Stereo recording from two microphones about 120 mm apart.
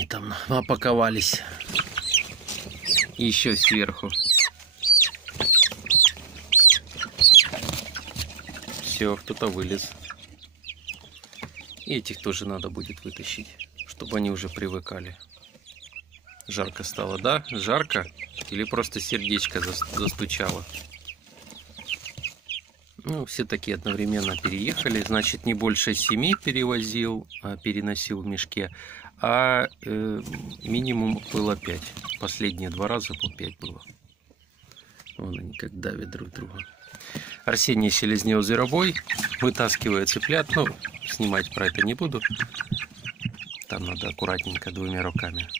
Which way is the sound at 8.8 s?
10° left (ahead or behind).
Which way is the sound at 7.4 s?
45° left (ahead or behind).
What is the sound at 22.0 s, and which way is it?
Chicken, 20° left (ahead or behind).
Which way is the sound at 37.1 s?
15° left (ahead or behind).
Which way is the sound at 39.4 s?
15° left (ahead or behind).